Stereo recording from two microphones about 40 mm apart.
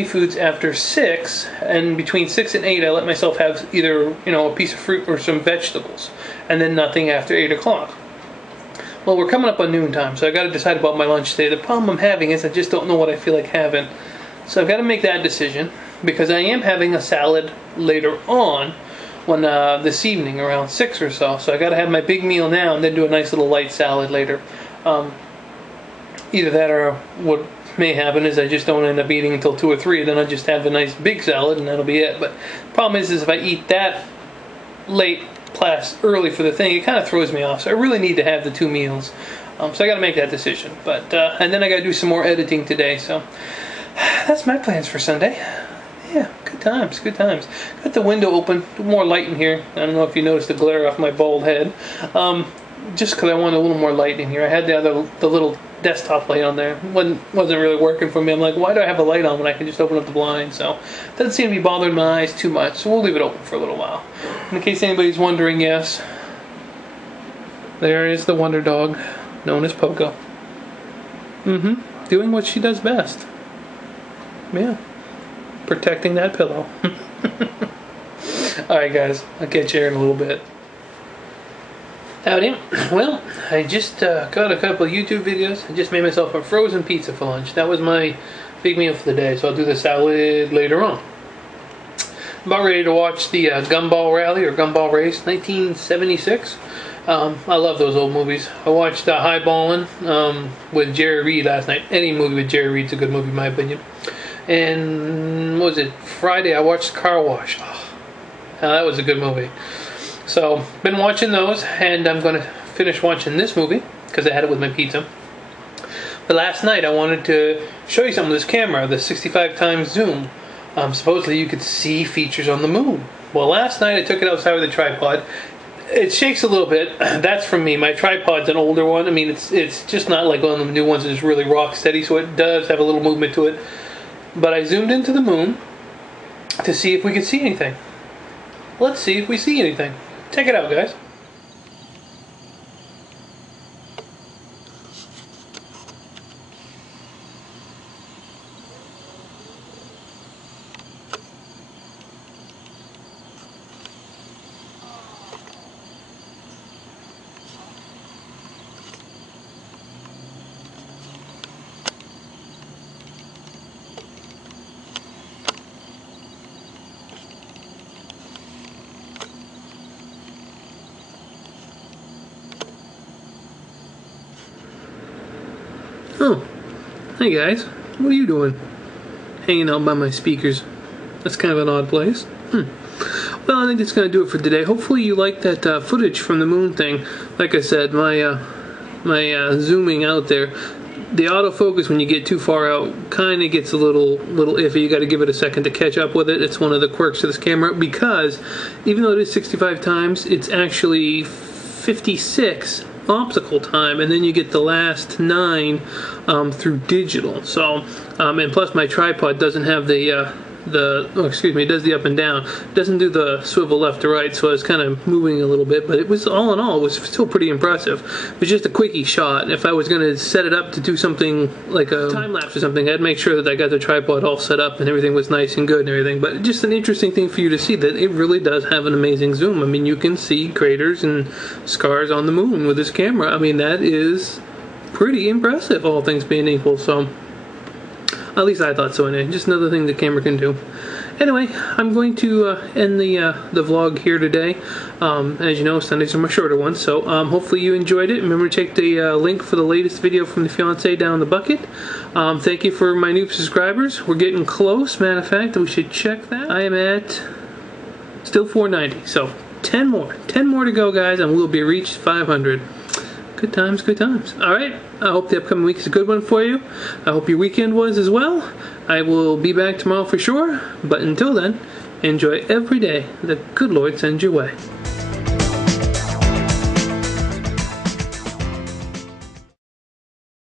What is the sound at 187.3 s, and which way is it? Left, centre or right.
Speech, centre.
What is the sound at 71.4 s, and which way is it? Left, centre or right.
Speech, right.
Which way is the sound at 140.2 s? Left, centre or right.
Centre.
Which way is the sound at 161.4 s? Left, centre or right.
Centre.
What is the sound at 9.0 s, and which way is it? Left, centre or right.
Speech, right.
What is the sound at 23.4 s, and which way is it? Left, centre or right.
Speech, centre.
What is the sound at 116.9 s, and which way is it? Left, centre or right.
Speech, centre.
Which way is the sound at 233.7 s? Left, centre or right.
Centre.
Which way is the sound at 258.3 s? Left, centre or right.
Right.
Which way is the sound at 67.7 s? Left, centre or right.
Right.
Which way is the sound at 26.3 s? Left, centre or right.
Centre.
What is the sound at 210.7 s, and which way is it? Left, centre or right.
Speech, centre.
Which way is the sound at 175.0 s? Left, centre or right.
Centre.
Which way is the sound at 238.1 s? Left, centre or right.
Right.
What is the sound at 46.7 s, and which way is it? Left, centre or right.
A man's voice, centre.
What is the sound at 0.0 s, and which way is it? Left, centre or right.
Speech, right.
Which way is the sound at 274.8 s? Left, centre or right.
Centre.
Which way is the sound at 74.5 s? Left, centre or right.
Right.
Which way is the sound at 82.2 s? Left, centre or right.
Centre.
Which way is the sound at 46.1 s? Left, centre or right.
Centre.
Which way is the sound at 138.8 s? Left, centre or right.
Right.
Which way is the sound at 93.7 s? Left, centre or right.
Right.